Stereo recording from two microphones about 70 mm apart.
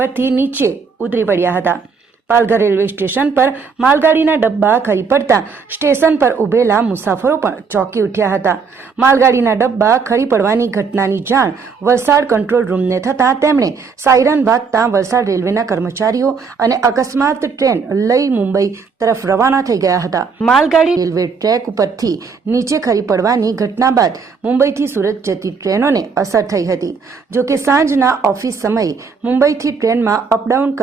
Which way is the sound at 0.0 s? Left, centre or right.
Right.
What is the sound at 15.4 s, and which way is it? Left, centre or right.
A woman's voice, right.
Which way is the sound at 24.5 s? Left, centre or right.
Right.